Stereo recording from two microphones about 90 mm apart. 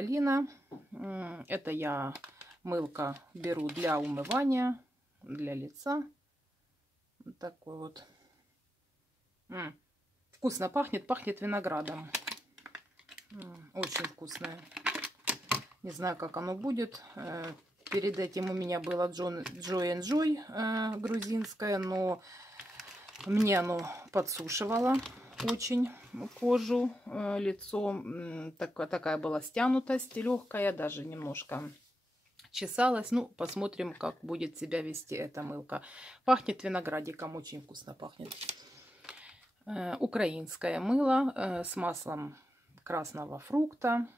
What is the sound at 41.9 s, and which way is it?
Speech, 30° right (ahead or behind).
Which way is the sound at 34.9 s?
30° right (ahead or behind).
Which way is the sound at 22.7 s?
5° right (ahead or behind).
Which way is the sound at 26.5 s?
Centre (ahead or behind).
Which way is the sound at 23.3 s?
30° right (ahead or behind).